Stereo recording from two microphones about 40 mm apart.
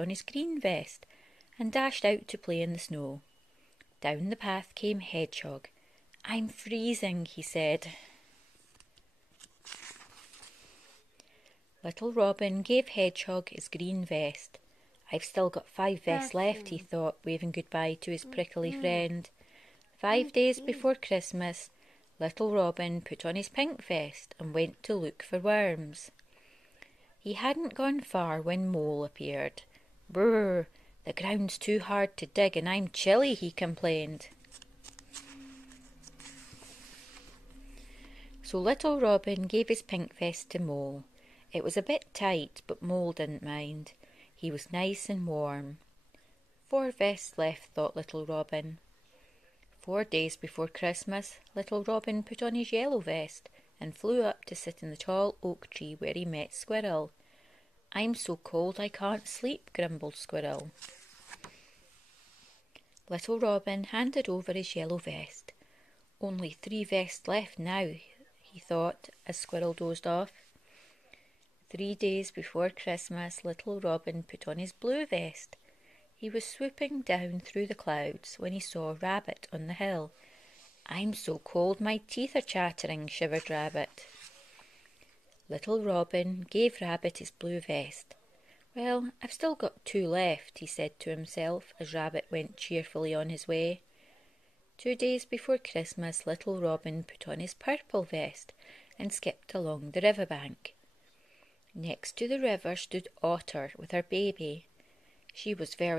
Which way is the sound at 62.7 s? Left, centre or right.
Centre.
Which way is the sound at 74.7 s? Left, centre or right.
Left.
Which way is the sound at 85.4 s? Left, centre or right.
Centre.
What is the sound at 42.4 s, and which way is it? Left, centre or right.
Speech, centre.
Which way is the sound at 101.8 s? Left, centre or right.
Centre.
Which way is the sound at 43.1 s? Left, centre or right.
Centre.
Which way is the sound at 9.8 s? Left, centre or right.
Centre.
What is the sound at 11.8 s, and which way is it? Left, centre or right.
Speech, centre.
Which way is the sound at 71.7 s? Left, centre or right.
Centre.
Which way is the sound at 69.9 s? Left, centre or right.
Centre.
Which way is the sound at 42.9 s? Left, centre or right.
Right.